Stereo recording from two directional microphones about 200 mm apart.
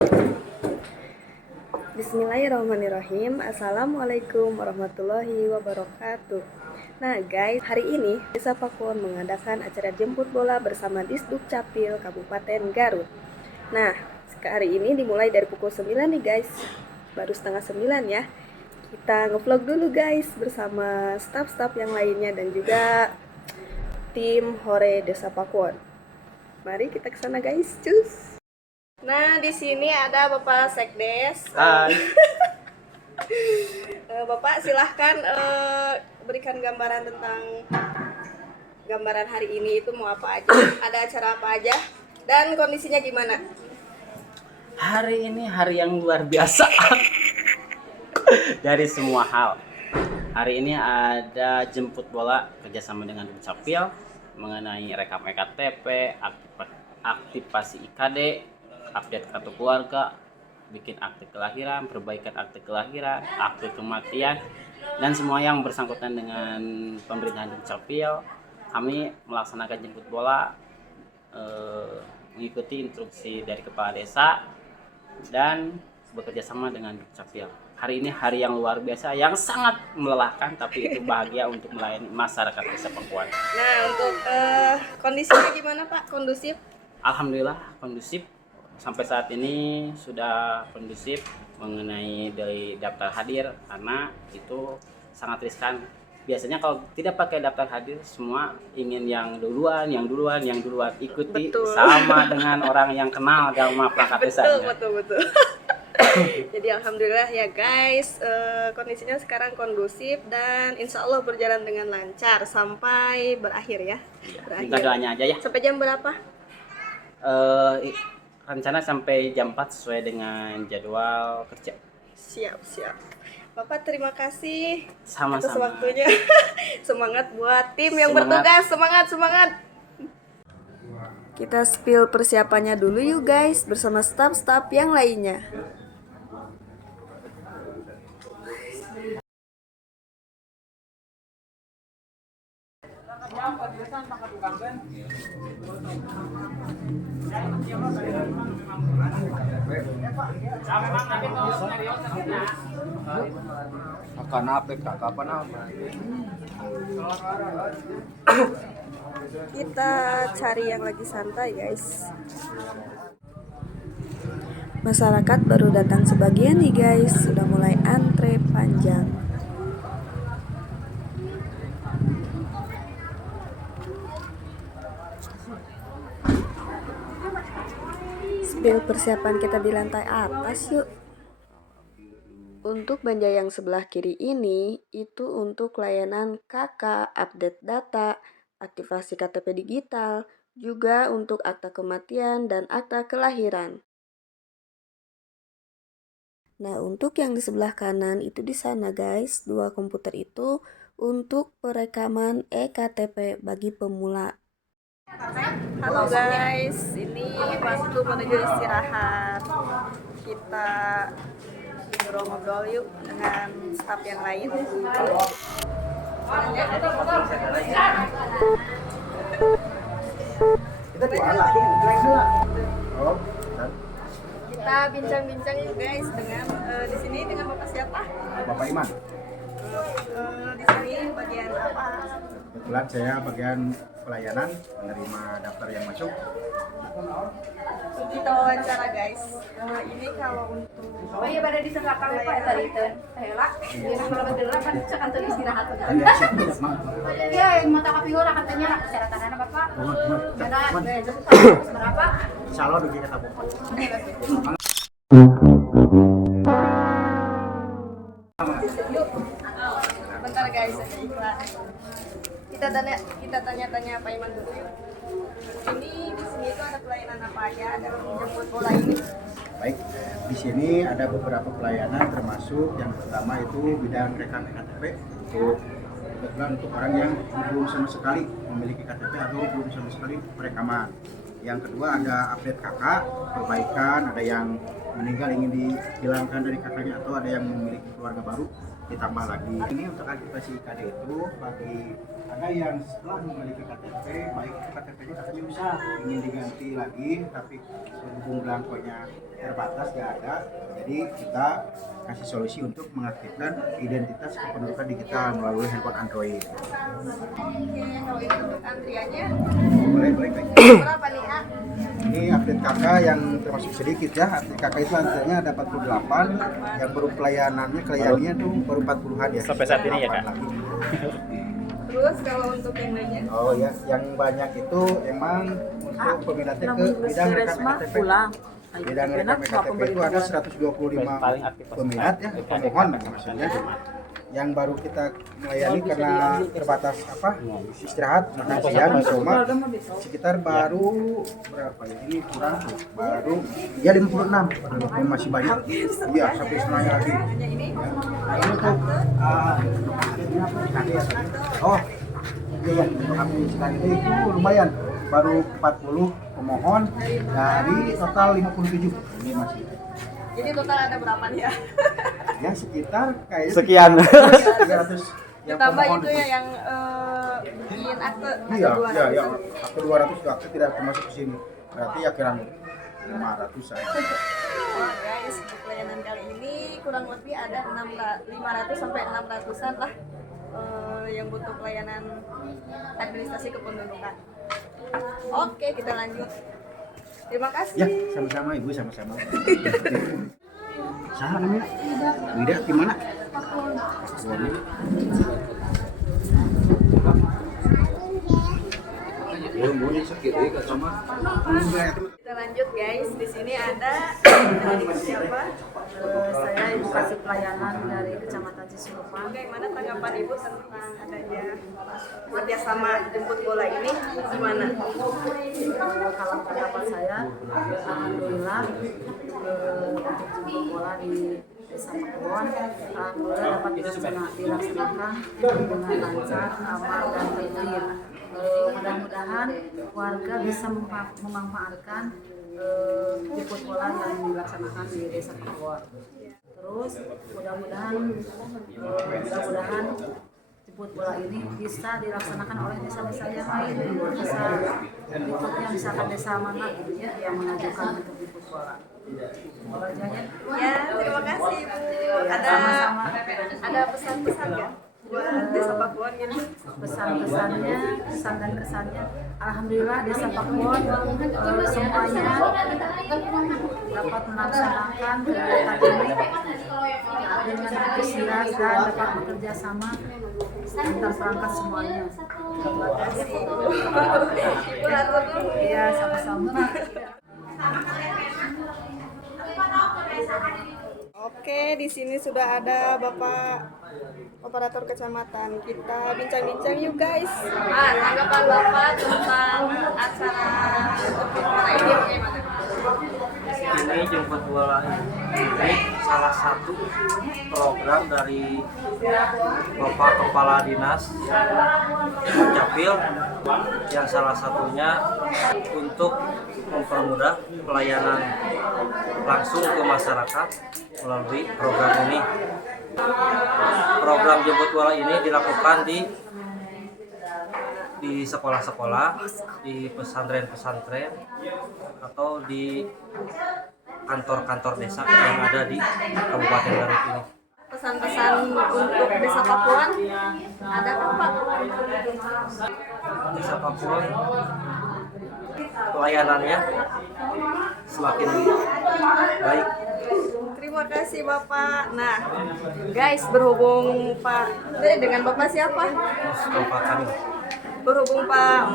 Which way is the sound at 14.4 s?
10° left (ahead or behind).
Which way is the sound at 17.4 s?
10° left (ahead or behind).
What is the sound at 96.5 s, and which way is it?
Speech, 20° left (ahead or behind).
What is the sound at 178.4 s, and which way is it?
Speech, 40° left (ahead or behind).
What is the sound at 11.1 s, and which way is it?
Speech, 10° left (ahead or behind).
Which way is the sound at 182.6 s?
40° left (ahead or behind).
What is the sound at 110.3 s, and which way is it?
A woman's voice, 20° left (ahead or behind).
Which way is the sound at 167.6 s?
45° left (ahead or behind).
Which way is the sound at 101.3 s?
20° left (ahead or behind).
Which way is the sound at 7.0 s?
10° left (ahead or behind).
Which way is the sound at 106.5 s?
20° left (ahead or behind).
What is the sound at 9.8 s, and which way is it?
Speech, 10° left (ahead or behind).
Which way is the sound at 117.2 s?
15° left (ahead or behind).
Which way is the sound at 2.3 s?
10° left (ahead or behind).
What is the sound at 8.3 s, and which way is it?
Speech, centre (ahead or behind).